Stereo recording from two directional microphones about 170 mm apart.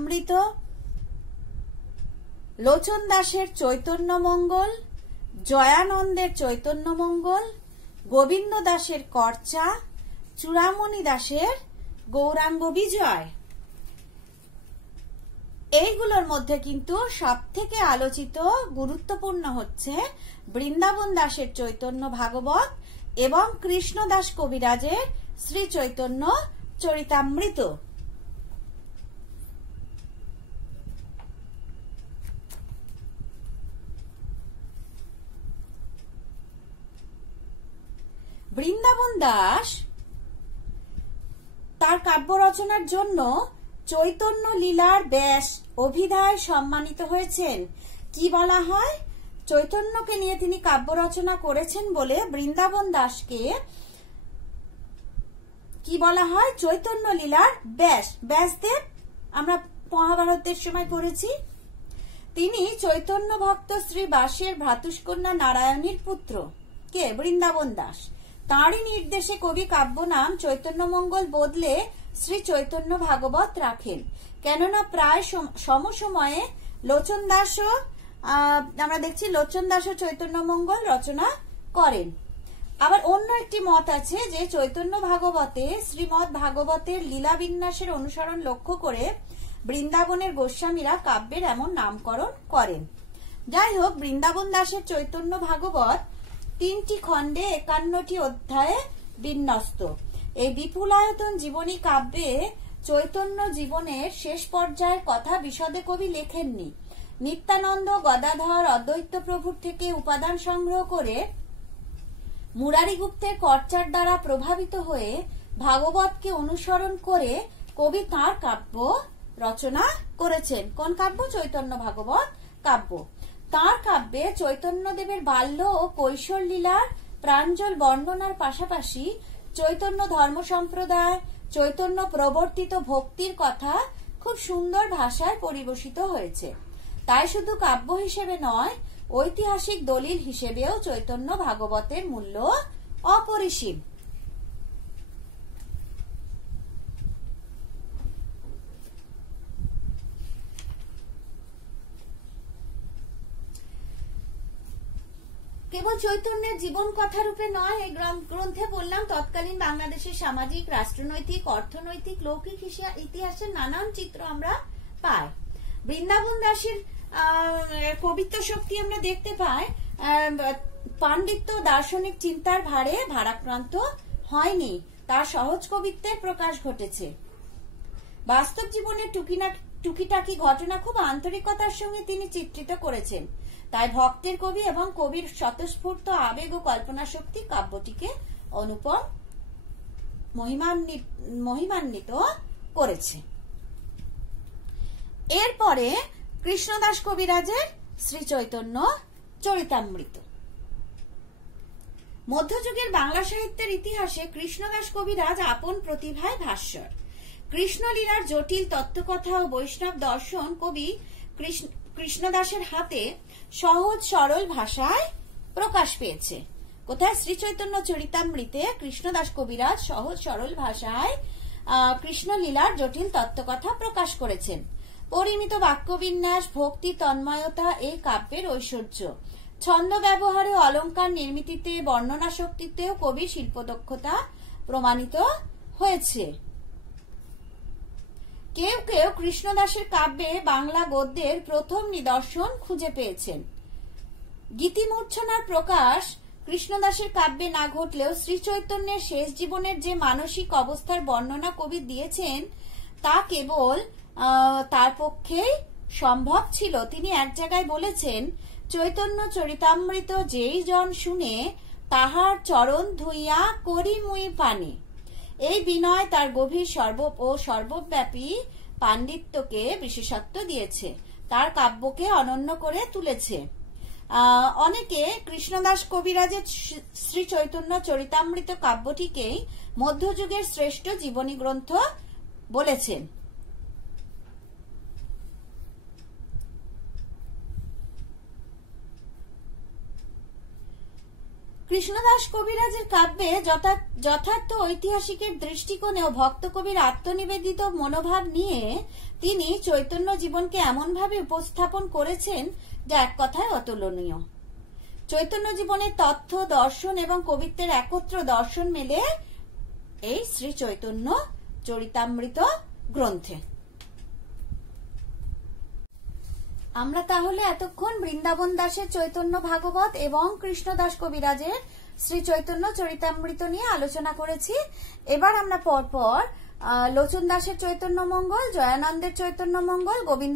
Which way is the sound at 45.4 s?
15° left (ahead or behind).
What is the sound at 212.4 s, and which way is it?
A woman's voice, 45° left (ahead or behind).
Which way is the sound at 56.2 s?
25° left (ahead or behind).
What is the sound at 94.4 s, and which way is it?
A woman's voice, 30° left (ahead or behind).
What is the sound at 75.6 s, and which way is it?
A woman's voice, 30° left (ahead or behind).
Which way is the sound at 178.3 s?
40° left (ahead or behind).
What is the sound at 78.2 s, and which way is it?
A woman's voice, 25° left (ahead or behind).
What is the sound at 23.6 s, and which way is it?
A woman's voice, 25° left (ahead or behind).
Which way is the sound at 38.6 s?
25° left (ahead or behind).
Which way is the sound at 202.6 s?
45° left (ahead or behind).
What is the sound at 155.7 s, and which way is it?
A woman's voice, 50° left (ahead or behind).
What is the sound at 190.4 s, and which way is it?
A woman's voice, 35° left (ahead or behind).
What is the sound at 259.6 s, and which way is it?
A woman's voice, 35° left (ahead or behind).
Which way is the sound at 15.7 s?
30° left (ahead or behind).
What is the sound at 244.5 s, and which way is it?
A woman's voice, 30° left (ahead or behind).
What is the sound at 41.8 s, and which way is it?
A woman's voice, 35° left (ahead or behind).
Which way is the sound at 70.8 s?
30° left (ahead or behind).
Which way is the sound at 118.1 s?
35° left (ahead or behind).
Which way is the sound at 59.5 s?
25° left (ahead or behind).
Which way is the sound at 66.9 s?
35° left (ahead or behind).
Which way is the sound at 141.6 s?
30° left (ahead or behind).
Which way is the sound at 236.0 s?
30° left (ahead or behind).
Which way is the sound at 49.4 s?
35° left (ahead or behind).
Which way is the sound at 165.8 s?
45° left (ahead or behind).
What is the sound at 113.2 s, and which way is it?
A woman's voice, 35° left (ahead or behind).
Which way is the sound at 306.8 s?
35° left (ahead or behind).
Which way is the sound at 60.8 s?
20° left (ahead or behind).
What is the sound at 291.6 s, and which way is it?
A woman's voice, 35° left (ahead or behind).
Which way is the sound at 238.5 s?
30° left (ahead or behind).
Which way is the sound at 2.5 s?
25° left (ahead or behind).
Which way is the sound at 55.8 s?
30° left (ahead or behind).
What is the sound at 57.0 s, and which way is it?
A woman's voice, 40° left (ahead or behind).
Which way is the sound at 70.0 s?
30° left (ahead or behind).